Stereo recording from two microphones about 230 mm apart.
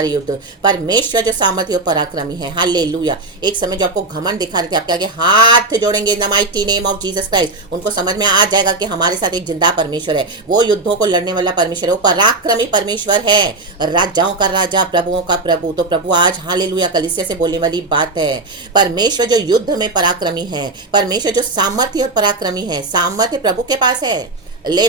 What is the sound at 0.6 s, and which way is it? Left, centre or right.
A woman's voice, centre.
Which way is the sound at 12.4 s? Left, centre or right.
Centre.